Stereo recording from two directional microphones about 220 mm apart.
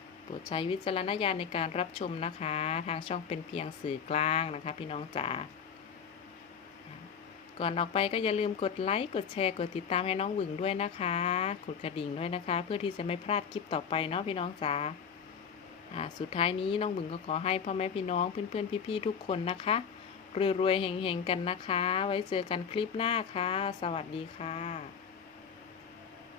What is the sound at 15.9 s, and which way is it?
A woman's voice, 25° left (ahead or behind).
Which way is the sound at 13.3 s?
25° left (ahead or behind).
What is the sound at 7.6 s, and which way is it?
A woman's voice, 25° left (ahead or behind).